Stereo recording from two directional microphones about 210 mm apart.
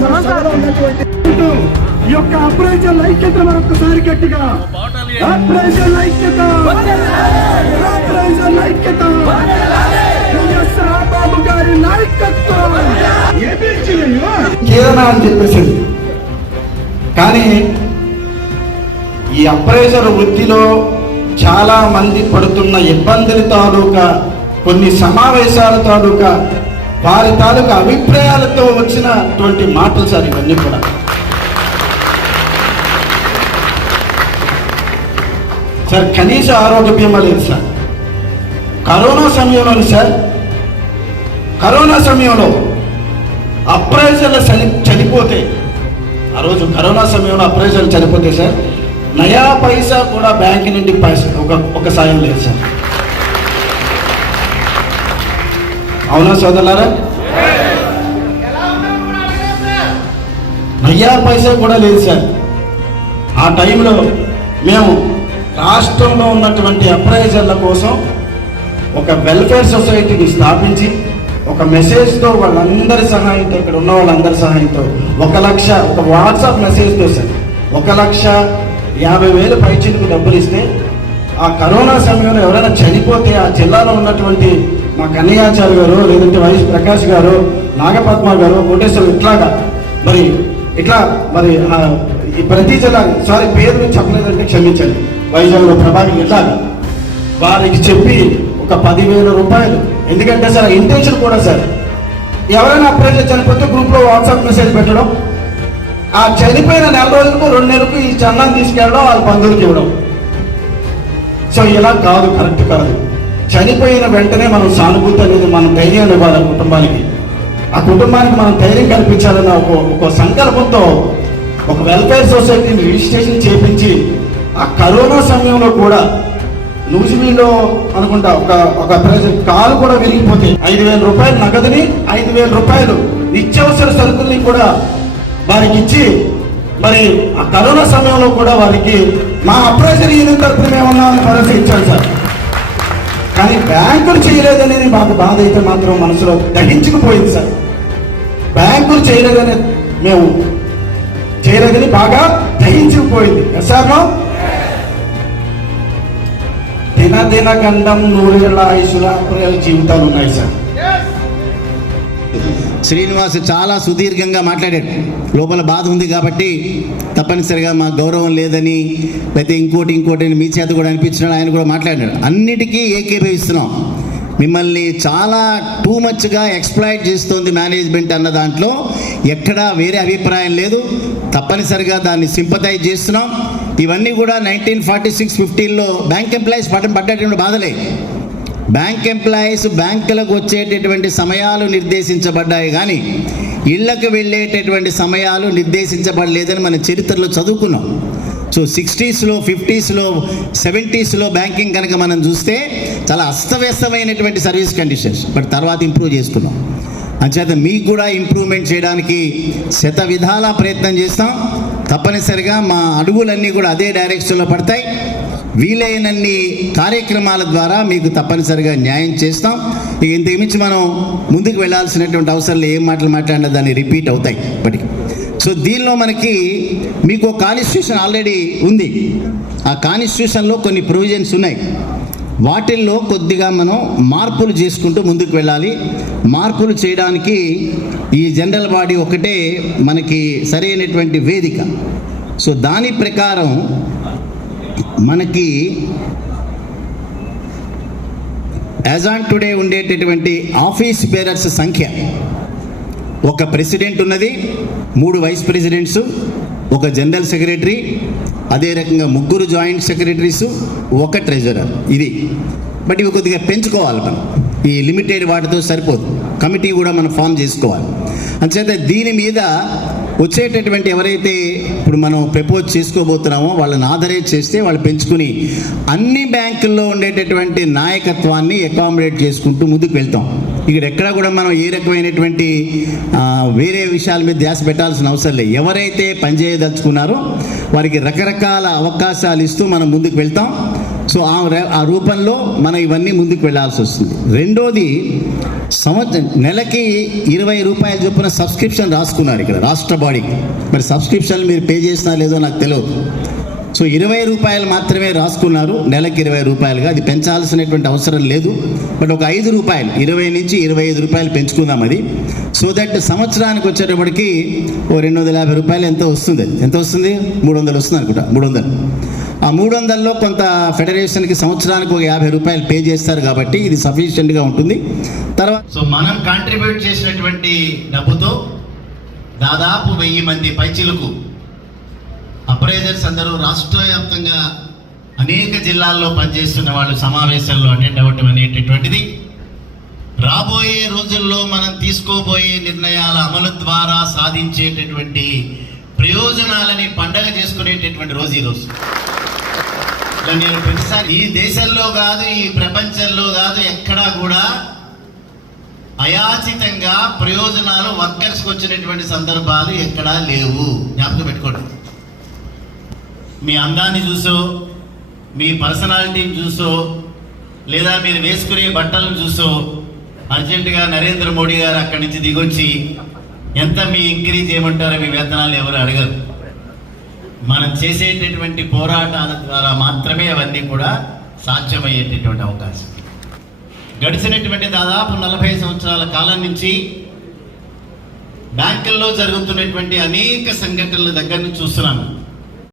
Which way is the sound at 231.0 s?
50° left (ahead or behind).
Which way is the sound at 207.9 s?
55° left (ahead or behind).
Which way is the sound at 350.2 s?
15° left (ahead or behind).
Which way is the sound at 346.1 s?
10° left (ahead or behind).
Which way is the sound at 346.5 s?
15° left (ahead or behind).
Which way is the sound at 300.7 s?
50° left (ahead or behind).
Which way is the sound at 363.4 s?
10° left (ahead or behind).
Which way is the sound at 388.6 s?
10° left (ahead or behind).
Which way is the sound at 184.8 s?
50° left (ahead or behind).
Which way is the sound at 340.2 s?
5° left (ahead or behind).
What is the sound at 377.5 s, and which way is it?
A man's voice, 10° left (ahead or behind).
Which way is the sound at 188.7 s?
50° left (ahead or behind).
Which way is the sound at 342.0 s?
5° left (ahead or behind).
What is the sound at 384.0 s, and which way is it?
A man's voice, 5° left (ahead or behind).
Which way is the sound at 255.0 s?
50° left (ahead or behind).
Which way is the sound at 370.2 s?
10° left (ahead or behind).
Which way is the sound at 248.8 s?
50° left (ahead or behind).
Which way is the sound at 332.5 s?
15° left (ahead or behind).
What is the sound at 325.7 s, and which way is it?
A man's voice, 15° left (ahead or behind).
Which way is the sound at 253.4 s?
50° left (ahead or behind).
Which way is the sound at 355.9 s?
15° left (ahead or behind).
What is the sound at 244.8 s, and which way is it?
A man's voice, 50° left (ahead or behind).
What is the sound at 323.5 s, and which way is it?
A man's voice, 50° left (ahead or behind).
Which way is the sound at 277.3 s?
50° left (ahead or behind).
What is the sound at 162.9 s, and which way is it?
A man's voice, 55° left (ahead or behind).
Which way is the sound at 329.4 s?
15° left (ahead or behind).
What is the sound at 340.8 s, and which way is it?
Music, 5° left (ahead or behind).